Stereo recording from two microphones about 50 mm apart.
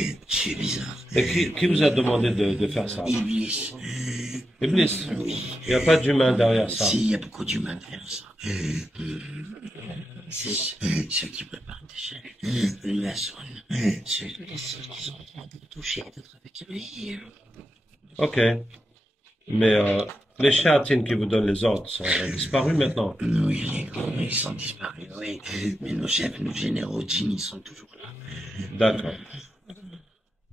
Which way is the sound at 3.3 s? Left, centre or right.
Right.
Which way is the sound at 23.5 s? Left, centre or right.
Right.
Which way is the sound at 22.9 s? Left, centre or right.
Centre.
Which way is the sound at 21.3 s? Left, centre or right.
Left.